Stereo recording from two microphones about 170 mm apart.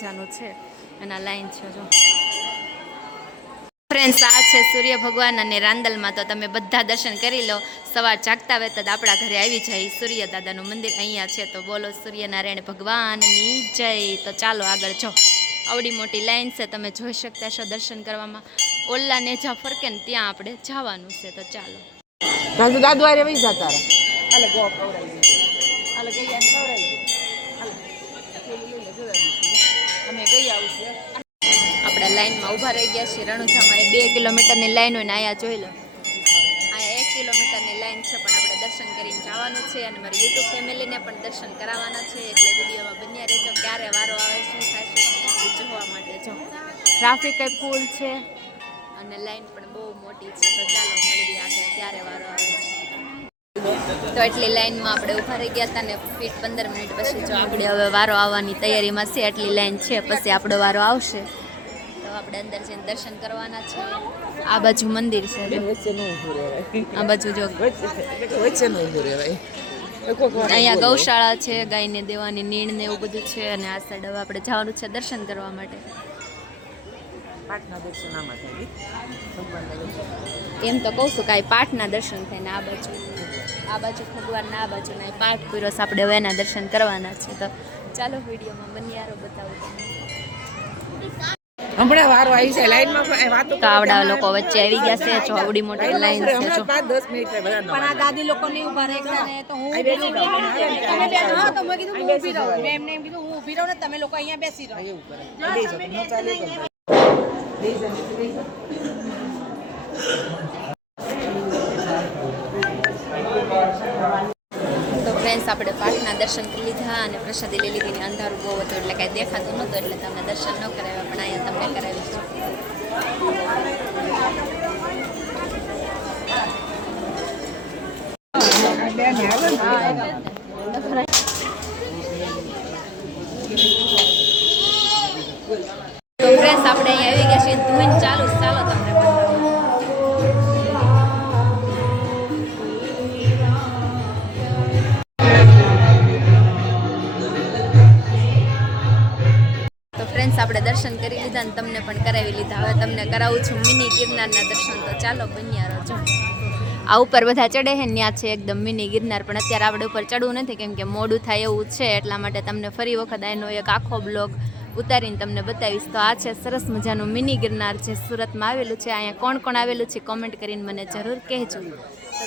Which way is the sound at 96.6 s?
70° right (ahead or behind).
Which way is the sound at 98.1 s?
35° right (ahead or behind).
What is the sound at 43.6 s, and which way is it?
Bell, centre (ahead or behind).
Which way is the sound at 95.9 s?
20° right (ahead or behind).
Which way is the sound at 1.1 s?
Centre (ahead or behind).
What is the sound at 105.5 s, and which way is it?
A woman's voice, 50° right (ahead or behind).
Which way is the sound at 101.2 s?
90° right.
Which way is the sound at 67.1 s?
15° left (ahead or behind).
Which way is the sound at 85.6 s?
15° left (ahead or behind).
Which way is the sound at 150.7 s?
Centre (ahead or behind).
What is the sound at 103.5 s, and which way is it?
A woman's voice, 85° right.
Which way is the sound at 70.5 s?
15° left (ahead or behind).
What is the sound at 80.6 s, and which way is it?
Speech, 35° left (ahead or behind).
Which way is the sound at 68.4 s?
70° left (ahead or behind).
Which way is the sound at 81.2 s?
15° left (ahead or behind).